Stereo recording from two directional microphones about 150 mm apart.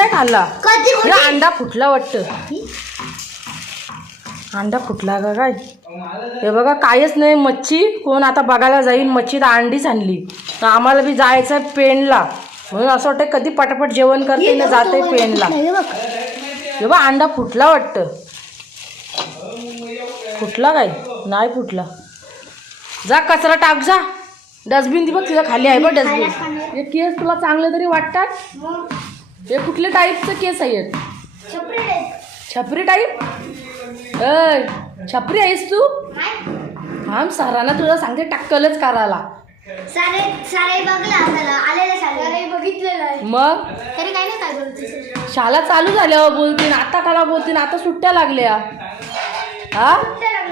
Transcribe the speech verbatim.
काय खाल्ला अंडा फुटला वाटतं. अंडा फुटला का काय हे बघा. कायच नाही मच्छी. कोण आता बघायला जाईल. मच्छी तर अंडीच आणली. तर आम्हाला बी जायचं आहे पेनला. म्हणून असं वाटतं कधी पटापट जेवण करते ना जाते पेनला. हे बघ अंडा फुटला वाटतं. फुटला काय नाही फुटला. जा कचरा टाक जा. डस्टबिन ती बघ तिला खाली आहे बघ डस्टबिन. हे केस तुला चांगले तरी वाटतात. हे कुठल्या टाईपचे केस आहेत. छपरी टाईप. अय छपरी आहेस तू. हा सरांना तुला सांगते टक्कलच करायला. सारे सारे बघला आलेला सारे बघितलेलं मग तरी काय नाही काय बोलते. शाळा चालू झाल्यावर बोलतीन. आता काला बोलतीन. आता सुट्ट्या लागल्या. हा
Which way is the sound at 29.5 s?
15° right (ahead or behind).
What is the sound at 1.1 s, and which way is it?
Speech, 20° right (ahead or behind).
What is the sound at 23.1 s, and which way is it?
A woman's voice, centre (ahead or behind).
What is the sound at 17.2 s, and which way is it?
Speech, 20° right (ahead or behind).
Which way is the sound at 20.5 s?
30° right (ahead or behind).